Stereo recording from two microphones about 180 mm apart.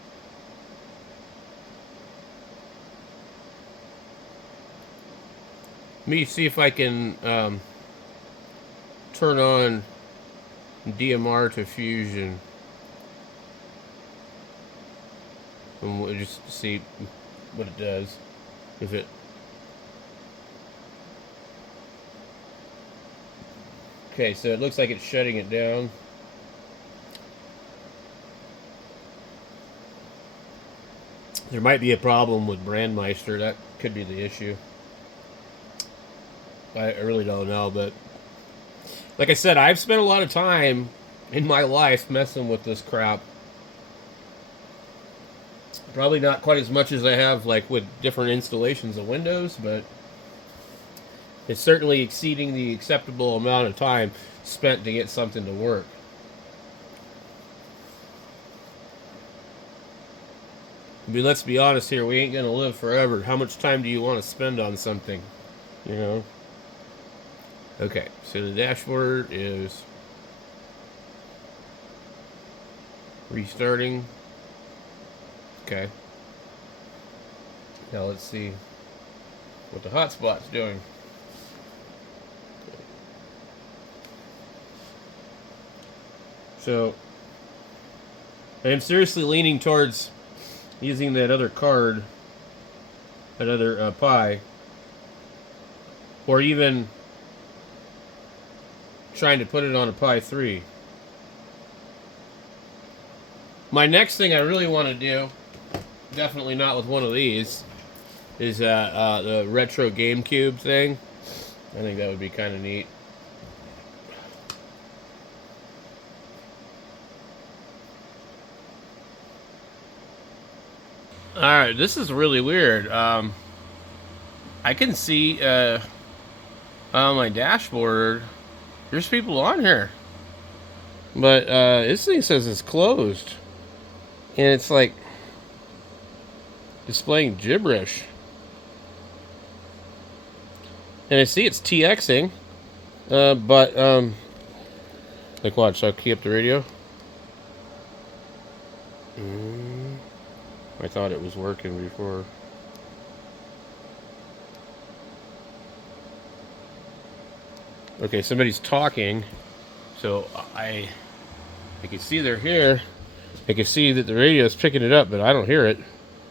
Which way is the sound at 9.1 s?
60° left (ahead or behind).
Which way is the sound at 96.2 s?
50° left (ahead or behind).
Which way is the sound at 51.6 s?
55° left (ahead or behind).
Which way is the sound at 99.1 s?
60° left (ahead or behind).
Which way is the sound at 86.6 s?
50° left (ahead or behind).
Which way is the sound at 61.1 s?
55° left (ahead or behind).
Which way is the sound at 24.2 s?
60° left (ahead or behind).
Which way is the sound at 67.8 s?
55° left (ahead or behind).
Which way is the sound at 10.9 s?
60° left (ahead or behind).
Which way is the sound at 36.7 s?
60° left (ahead or behind).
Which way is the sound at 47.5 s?
45° left (ahead or behind).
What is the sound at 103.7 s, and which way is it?
Speech, 45° left (ahead or behind).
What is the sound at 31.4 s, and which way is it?
Speech, 50° left (ahead or behind).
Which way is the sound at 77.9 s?
65° left (ahead or behind).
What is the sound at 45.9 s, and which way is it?
Speech, 65° left (ahead or behind).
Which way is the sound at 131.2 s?
10° left (ahead or behind).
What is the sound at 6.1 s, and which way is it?
Speech, 60° left (ahead or behind).